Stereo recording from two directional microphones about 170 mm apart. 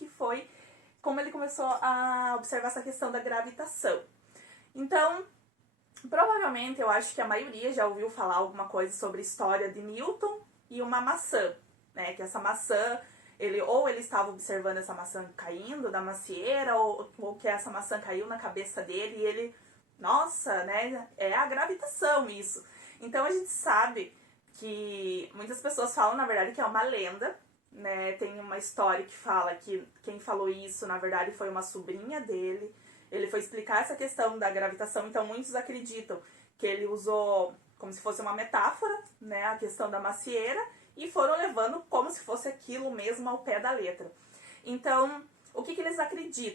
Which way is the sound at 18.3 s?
20° right (ahead or behind).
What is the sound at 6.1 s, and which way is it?
Speech, 20° right (ahead or behind).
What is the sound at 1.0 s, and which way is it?
Speech, 20° right (ahead or behind).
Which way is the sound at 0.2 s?
20° right (ahead or behind).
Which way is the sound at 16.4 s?
20° right (ahead or behind).